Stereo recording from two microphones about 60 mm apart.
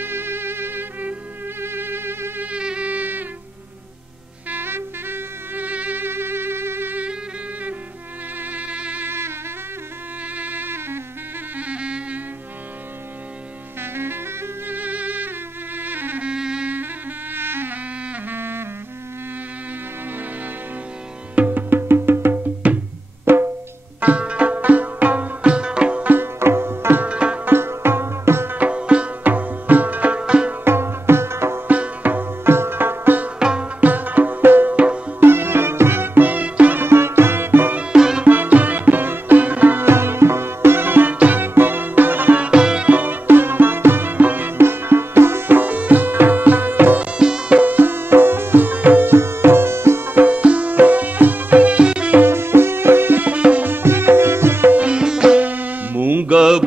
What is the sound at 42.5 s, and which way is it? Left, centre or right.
Music, centre.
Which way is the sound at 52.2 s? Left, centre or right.
Right.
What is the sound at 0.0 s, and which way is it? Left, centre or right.
Music, right.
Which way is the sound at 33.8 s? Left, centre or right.
Right.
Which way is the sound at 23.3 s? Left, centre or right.
Right.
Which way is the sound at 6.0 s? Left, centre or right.
Right.